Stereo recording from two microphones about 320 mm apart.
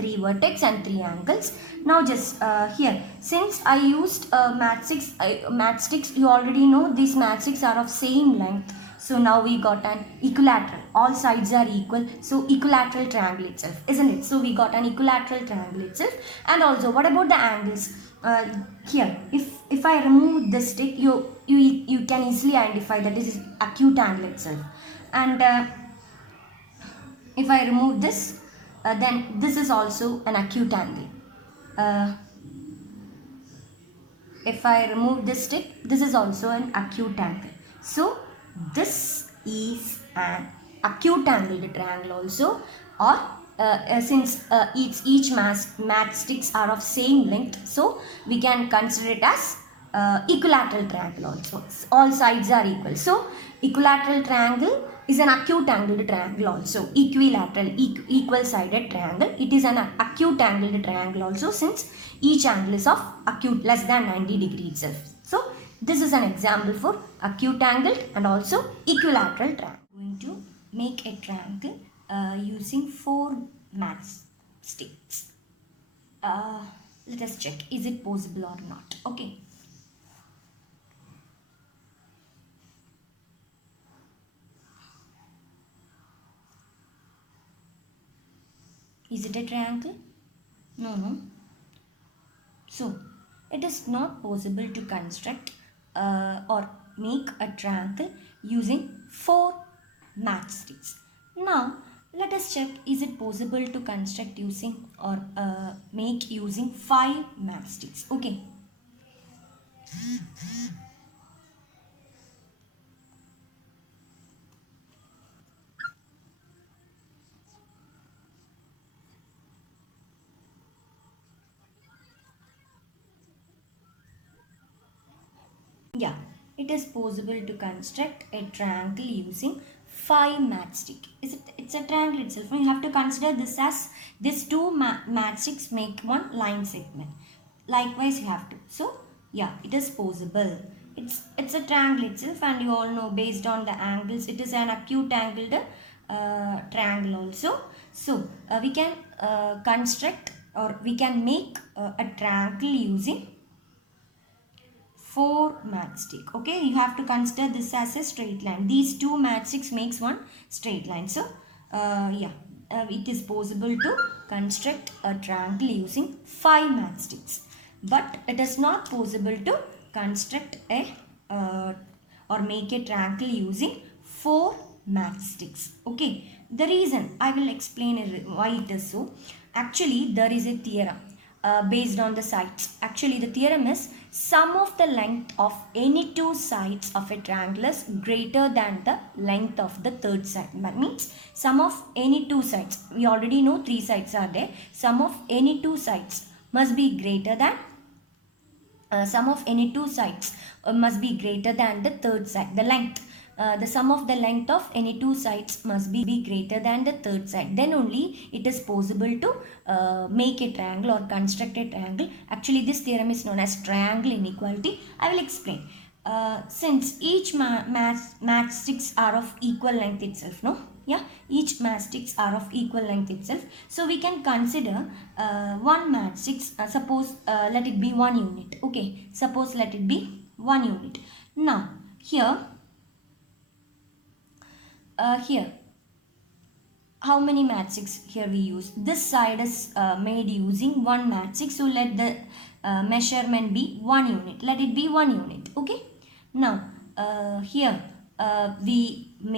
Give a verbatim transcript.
three vertex and three angles. Now just uh, here, since I used uh, matchsticks, uh, matchsticks, you already know these matchsticks are of same length. So now we got an equilateral. All sides are equal. So equilateral triangle itself, isn't it? So we got an equilateral triangle itself. And also, what about the angles? Uh, here, if if I remove this stick, you you you can easily identify that this is acute angle itself. And uh, if I remove this, uh, then this is also an acute angle. Uh, if I remove this stick, this is also an acute angle. So this is an acute angled triangle also, or uh, uh, since uh, each each match matchsticks are of same length, so we can consider it as uh, equilateral triangle also. All sides are equal. So equilateral triangle is an acute angled triangle also. Equilateral, equ equal sided triangle. It is an acute angled triangle also, since each angle is of acute less than ninety degree itself. So this is an example for acute angled and also equilateral triangle. I'm going to make a triangle uh, using four matchsticks. Uh, let us check, is it possible or not? Okay. Is it a triangle? No, no. So it is not possible to construct Uh, or make a triangle using four matchsticks. Now let us check, is it possible to construct using or uh, make using five matchsticks? Okay. Yeah, it is possible to construct a triangle using five matchsticks. Is it? It's a triangle itself. You have to consider this as these two ma matchsticks make one line segment. Likewise, you have to. So yeah, it is possible. It's it's a triangle itself, and you all know based on the angles, it is an acute angled uh, triangle also. So uh, we can uh, construct or we can make uh, a triangle using four matchstick. Okay, you have to consider this as a straight line. These two matchsticks makes one straight line. So uh, yeah, uh, it is possible to construct a triangle using five matchsticks, but it is not possible to construct a uh, or make a triangle using four matchsticks. Okay, the reason I will explain why it is so. Actually, there is a theorem Uh, based on the sides. Actually, the theorem is sum of the length of any two sides of a triangle is greater than the length of the third side. That means sum of any two sides. We already know three sides are there. Sum of any two sides must be greater than uh, sum of any two sides uh, must be greater than the third side. The length. Uh, the sum of the length of any two sides must be, be greater than the third side. Then only it is possible to uh, make a triangle or construct a triangle. Actually, this theorem is known as triangle inequality. I will explain. Uh, since each ma match matchsticks are of equal length itself, no? Yeah, each matchsticks are of equal length itself. So we can consider uh, one matchsticks. Uh, suppose uh, let it be one unit. Okay, suppose let it be one unit. Now here. Uh, here, how many matchsticks here we use? This side is uh, made using one matchstick. So let the uh, measurement be one unit. Let it be one unit. Okay. Now uh, here uh, we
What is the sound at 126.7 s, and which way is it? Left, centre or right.
A woman's voice, right.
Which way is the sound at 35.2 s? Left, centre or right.
Centre.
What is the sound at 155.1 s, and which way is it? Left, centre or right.
A woman's voice, centre.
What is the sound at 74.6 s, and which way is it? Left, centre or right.
Shuffle, right.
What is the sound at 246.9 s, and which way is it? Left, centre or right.
A woman's voice, centre.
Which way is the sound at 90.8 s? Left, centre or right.
Centre.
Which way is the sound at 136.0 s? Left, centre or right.
Centre.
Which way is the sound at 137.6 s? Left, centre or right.
Centre.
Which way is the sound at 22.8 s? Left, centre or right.
Centre.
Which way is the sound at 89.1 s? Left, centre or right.
Right.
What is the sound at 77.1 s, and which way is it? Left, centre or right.
A woman's voice, right.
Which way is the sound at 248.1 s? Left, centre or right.
Centre.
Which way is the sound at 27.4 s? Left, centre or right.
Centre.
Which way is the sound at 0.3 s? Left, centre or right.
Centre.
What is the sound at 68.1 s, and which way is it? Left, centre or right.
A woman's voice, centre.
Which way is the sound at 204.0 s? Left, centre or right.
Centre.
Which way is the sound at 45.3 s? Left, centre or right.
Centre.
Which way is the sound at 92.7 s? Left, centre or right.
Centre.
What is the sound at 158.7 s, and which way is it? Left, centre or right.
A woman's voice, centre.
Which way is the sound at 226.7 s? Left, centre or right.
Centre.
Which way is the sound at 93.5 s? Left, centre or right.
Right.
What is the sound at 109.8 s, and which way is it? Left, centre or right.
Printer, left.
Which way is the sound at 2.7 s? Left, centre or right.
Centre.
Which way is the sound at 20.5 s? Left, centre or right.
Centre.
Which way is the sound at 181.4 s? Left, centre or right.
Right.